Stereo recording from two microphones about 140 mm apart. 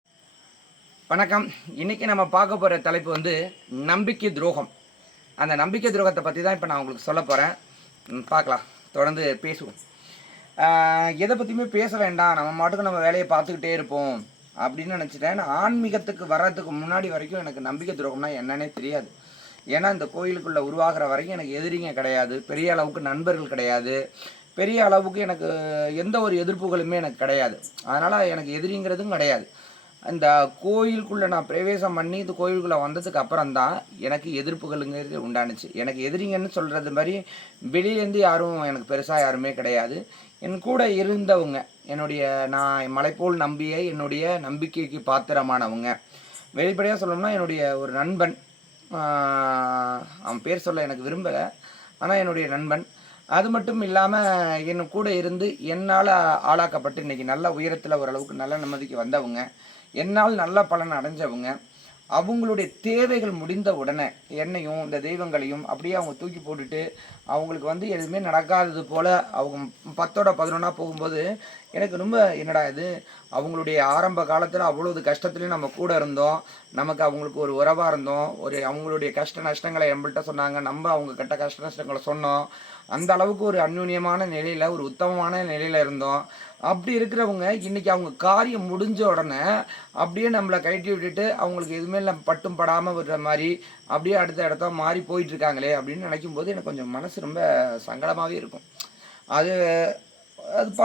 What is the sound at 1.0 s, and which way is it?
A man's voice, 35° right (ahead or behind).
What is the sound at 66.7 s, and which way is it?
A man's voice, 40° right (ahead or behind).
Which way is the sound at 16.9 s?
45° right (ahead or behind).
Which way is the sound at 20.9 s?
35° right (ahead or behind).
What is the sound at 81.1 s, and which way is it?
Speech, 40° right (ahead or behind).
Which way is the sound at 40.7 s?
40° right (ahead or behind).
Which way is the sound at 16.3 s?
10° right (ahead or behind).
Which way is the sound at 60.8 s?
35° right (ahead or behind).